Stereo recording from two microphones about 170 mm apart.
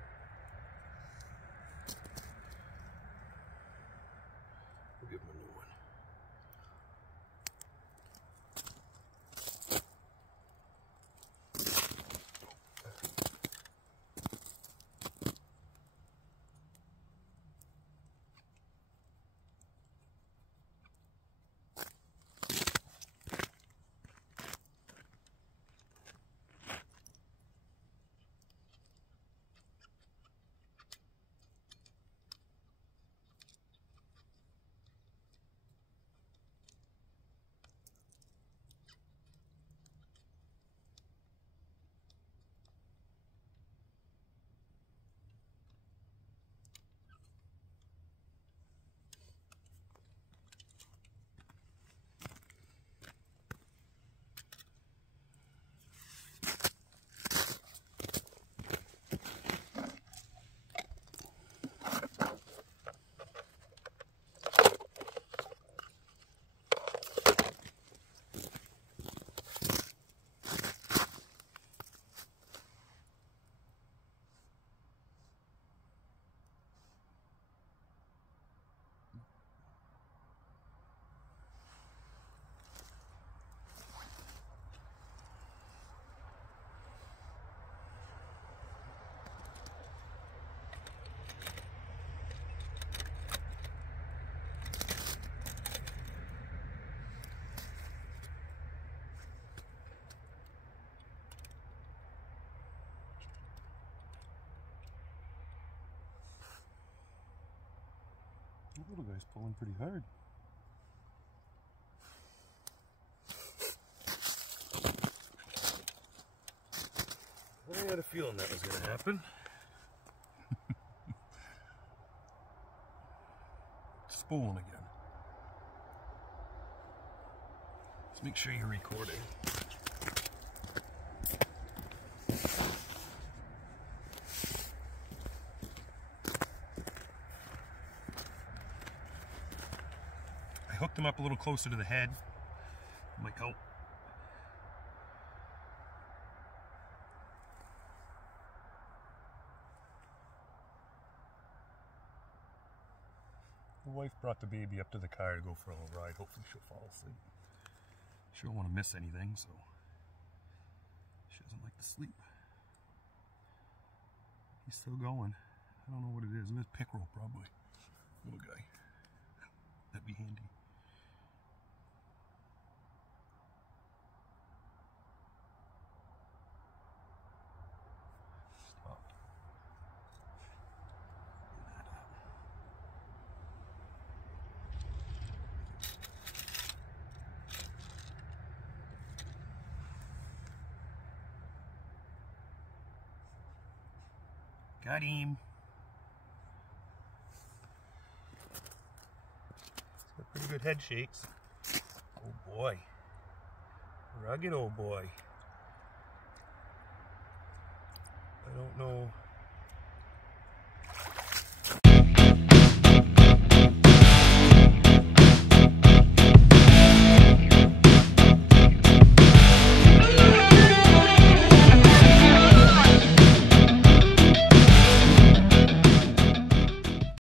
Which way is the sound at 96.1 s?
75° left (ahead or behind).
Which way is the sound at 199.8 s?
5° right (ahead or behind).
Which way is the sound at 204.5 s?
10° right (ahead or behind).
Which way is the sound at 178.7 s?
10° right (ahead or behind).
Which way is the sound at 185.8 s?
10° left (ahead or behind).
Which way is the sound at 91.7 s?
45° left (ahead or behind).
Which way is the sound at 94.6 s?
20° right (ahead or behind).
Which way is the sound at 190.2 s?
10° right (ahead or behind).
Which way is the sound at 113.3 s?
15° right (ahead or behind).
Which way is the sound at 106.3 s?
15° right (ahead or behind).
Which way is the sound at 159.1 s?
5° right (ahead or behind).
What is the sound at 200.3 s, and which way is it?
Speech, 15° right (ahead or behind).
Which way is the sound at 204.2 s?
10° right (ahead or behind).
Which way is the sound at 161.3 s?
10° right (ahead or behind).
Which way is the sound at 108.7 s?
15° right (ahead or behind).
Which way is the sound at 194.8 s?
10° right (ahead or behind).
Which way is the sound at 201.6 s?
20° right (ahead or behind).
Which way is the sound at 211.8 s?
Centre (ahead or behind).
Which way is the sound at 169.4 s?
5° right (ahead or behind).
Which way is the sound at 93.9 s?
70° left (ahead or behind).